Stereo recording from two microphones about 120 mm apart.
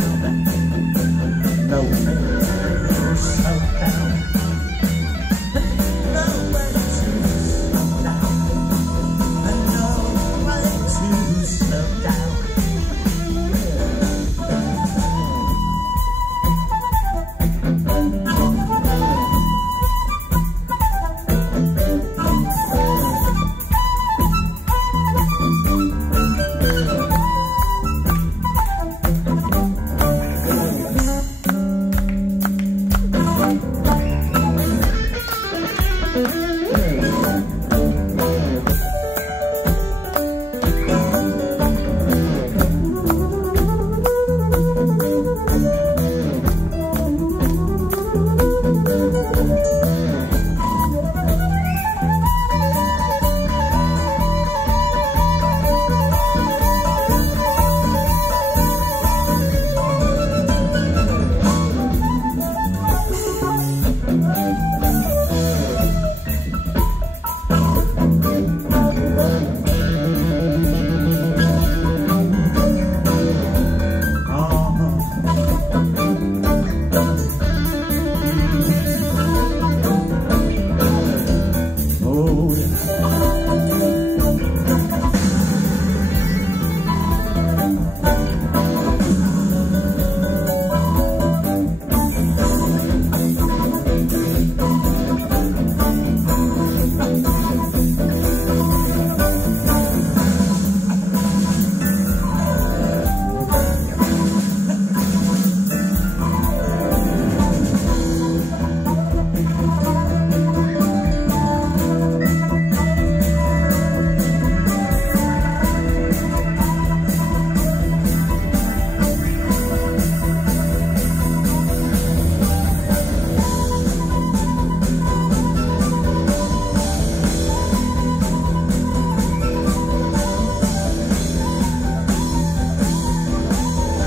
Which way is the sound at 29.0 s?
65° left (ahead or behind).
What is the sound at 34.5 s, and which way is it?
Music, 20° right (ahead or behind).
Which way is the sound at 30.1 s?
20° right (ahead or behind).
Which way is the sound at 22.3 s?
20° right (ahead or behind).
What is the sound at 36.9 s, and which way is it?
Music, 20° right (ahead or behind).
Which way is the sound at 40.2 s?
20° right (ahead or behind).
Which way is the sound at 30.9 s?
70° left (ahead or behind).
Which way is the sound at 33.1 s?
20° right (ahead or behind).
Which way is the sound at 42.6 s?
70° left (ahead or behind).